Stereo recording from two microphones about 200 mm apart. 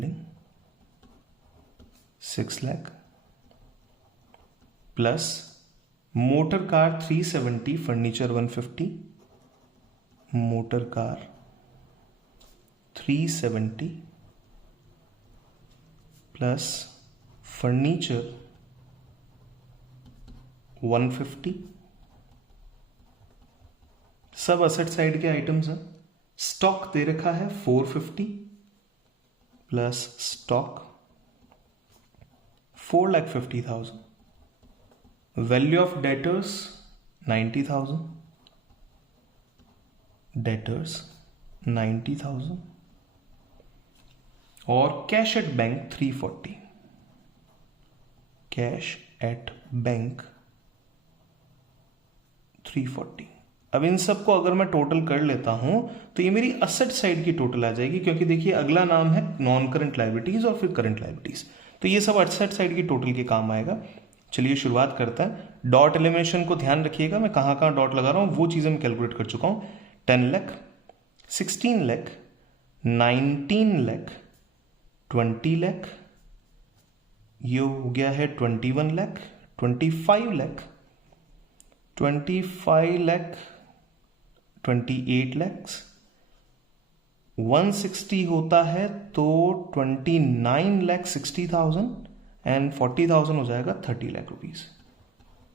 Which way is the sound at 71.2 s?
40° right (ahead or behind).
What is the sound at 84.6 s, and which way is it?
Speech, 40° right (ahead or behind).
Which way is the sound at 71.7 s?
40° right (ahead or behind).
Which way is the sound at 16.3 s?
45° right (ahead or behind).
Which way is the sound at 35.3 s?
45° right (ahead or behind).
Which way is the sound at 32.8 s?
40° right (ahead or behind).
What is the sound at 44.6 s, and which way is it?
Speech, 55° right (ahead or behind).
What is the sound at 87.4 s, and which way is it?
Speech, 40° right (ahead or behind).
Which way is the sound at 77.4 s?
40° right (ahead or behind).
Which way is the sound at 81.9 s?
40° right (ahead or behind).